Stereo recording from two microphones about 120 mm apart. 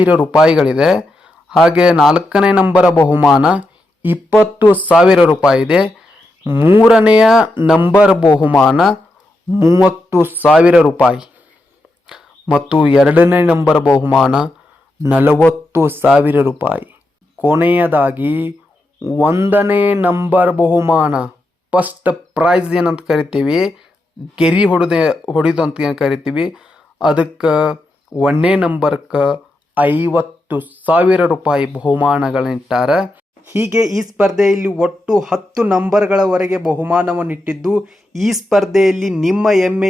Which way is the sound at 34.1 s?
5° right (ahead or behind).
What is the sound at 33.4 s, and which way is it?
Speech, 20° right (ahead or behind).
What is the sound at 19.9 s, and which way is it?
Speech, 20° right (ahead or behind).